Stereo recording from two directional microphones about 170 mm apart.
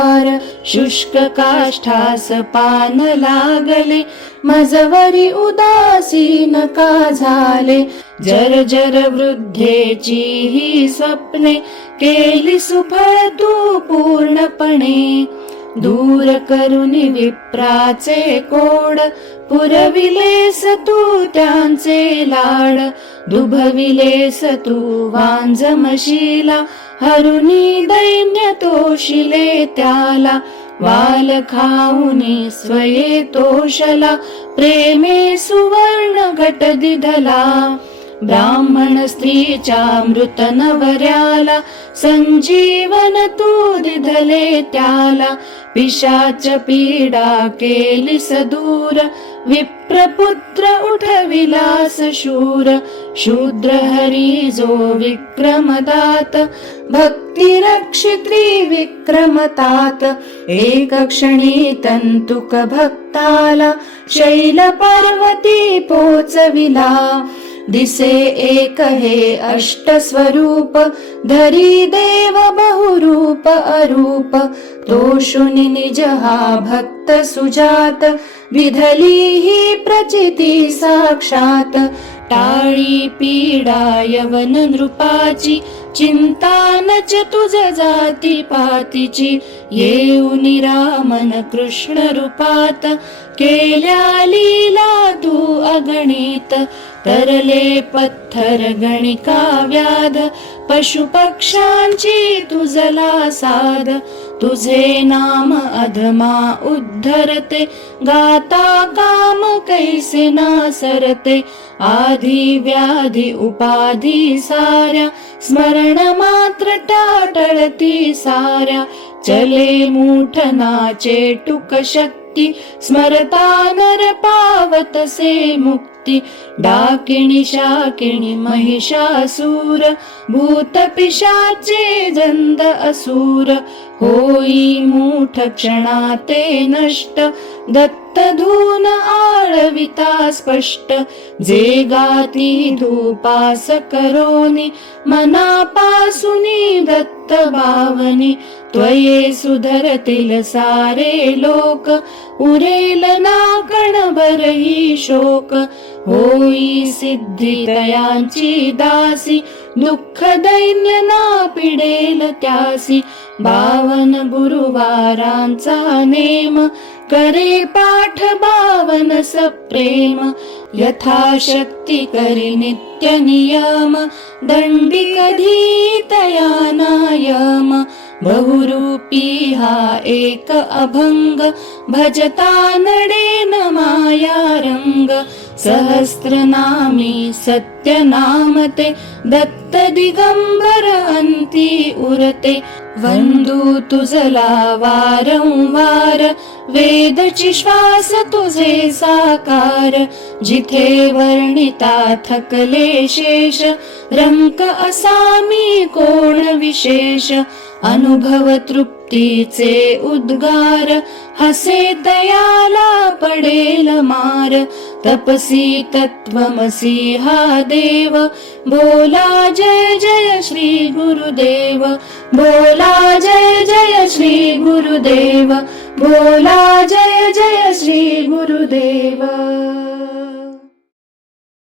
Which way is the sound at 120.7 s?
45° left (ahead or behind).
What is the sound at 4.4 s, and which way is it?
Female singing, 25° left (ahead or behind).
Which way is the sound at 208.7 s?
35° left (ahead or behind).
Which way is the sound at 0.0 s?
25° left (ahead or behind).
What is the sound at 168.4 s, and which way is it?
Music, 30° left (ahead or behind).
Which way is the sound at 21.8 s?
25° left (ahead or behind).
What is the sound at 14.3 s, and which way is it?
Female singing, 25° left (ahead or behind).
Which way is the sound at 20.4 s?
45° left (ahead or behind).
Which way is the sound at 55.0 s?
30° left (ahead or behind).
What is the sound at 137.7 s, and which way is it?
Music, 35° left (ahead or behind).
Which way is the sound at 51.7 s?
25° left (ahead or behind).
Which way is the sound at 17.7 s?
50° left (ahead or behind).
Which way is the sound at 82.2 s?
40° left (ahead or behind).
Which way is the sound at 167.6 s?
50° left (ahead or behind).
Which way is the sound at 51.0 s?
45° left (ahead or behind).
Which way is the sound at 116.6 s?
30° left (ahead or behind).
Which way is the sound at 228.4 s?
15° left (ahead or behind).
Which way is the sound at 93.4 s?
40° left (ahead or behind).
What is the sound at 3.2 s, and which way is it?
Music, 45° left (ahead or behind).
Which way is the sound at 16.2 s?
25° left (ahead or behind).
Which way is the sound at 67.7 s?
25° left (ahead or behind).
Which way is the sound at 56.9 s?
20° left (ahead or behind).